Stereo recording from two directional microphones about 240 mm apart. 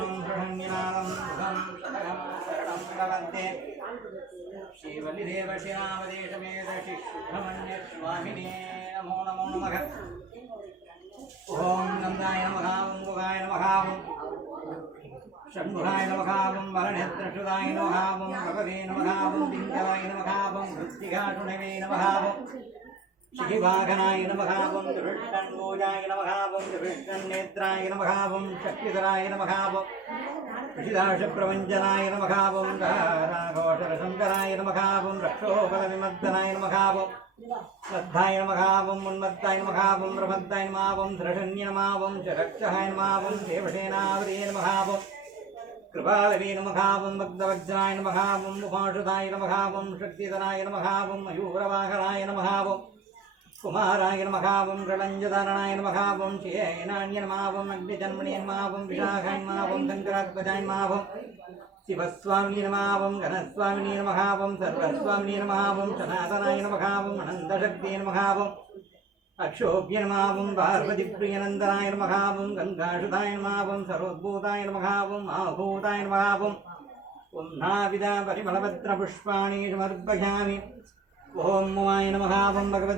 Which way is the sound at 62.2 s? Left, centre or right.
Centre.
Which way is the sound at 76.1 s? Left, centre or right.
Centre.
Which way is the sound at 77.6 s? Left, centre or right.
Centre.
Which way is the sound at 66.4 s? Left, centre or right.
Centre.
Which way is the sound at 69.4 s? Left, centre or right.
Centre.